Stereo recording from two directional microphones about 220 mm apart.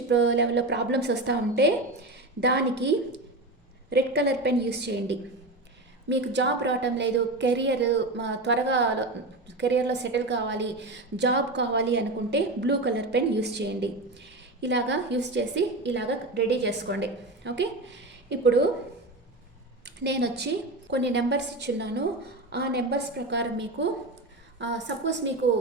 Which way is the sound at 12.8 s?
50° right (ahead or behind).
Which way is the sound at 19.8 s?
50° right (ahead or behind).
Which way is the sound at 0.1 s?
55° right (ahead or behind).